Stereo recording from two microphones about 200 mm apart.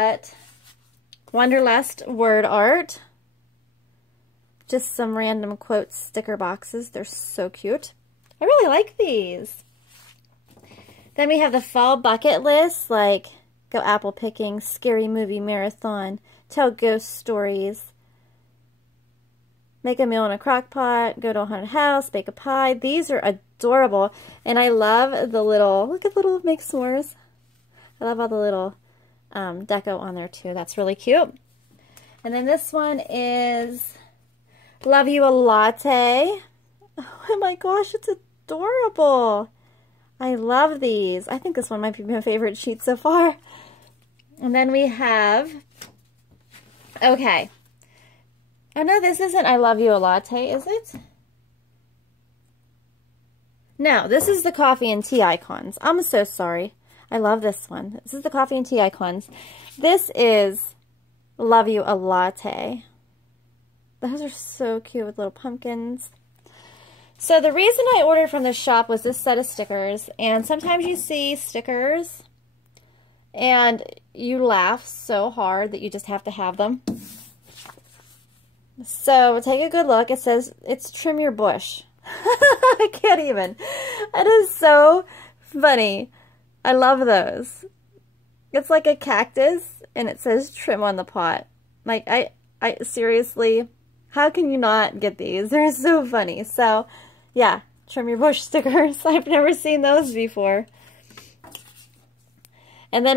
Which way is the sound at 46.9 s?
50° left (ahead or behind).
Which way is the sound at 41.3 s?
15° left (ahead or behind).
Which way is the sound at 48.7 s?
40° left (ahead or behind).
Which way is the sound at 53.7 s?
50° left (ahead or behind).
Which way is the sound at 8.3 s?
40° left (ahead or behind).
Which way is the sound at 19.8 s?
15° left (ahead or behind).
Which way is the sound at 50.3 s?
50° left (ahead or behind).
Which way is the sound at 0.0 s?
50° left (ahead or behind).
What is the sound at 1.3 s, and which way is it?
Speech, 50° left (ahead or behind).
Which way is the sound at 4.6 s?
15° left (ahead or behind).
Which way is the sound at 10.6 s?
50° left (ahead or behind).